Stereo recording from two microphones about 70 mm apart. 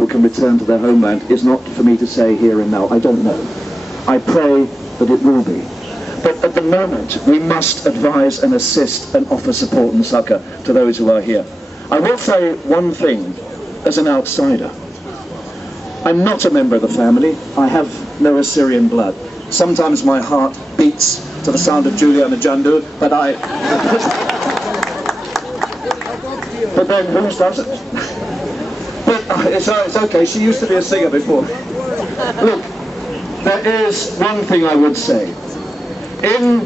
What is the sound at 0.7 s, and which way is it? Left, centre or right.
A man's voice, left.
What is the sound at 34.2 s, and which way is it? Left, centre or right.
Speech, left.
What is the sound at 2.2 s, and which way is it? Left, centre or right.
A man's voice, left.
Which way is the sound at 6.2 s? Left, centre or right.
Left.